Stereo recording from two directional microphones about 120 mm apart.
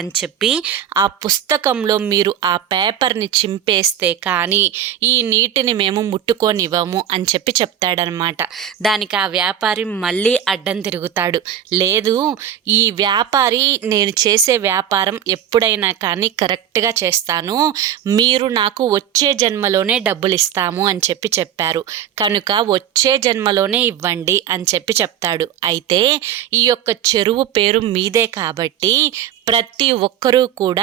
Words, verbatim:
అని చెప్పి ఆ పుస్తకంలో మీరు ఆ పేపర్ని చింపేస్తే కానీ ఈ నీటిని మేము ముట్టుకోనివ్వము అని చెప్పి చెప్తాడనమాట. దానికి ఆ వ్యాపారి మళ్ళీ అడ్డం తిరుగుతాడు. లేదు, ఈ వ్యాపారి నేను చేసే వ్యాపారం ఎప్పుడైనా కానీ కరెక్ట్గా చేస్తాను, మీరు నాకు వచ్చే జన్మలోనే డబ్బులు ఇస్తాము అని చెప్పి చెప్పారు కనుక వచ్చే జన్మలోనే ఇవ్వండి అని చెప్పి చెప్తాడు. అయితే ఈ యొక్క చెరువు పేరు మీదే కాబట్టి ప్రతి ఒక్కరూ కూడా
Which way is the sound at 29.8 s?
50° right (ahead or behind).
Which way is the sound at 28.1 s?
25° right (ahead or behind).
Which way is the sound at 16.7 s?
20° right (ahead or behind).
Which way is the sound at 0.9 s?
30° right (ahead or behind).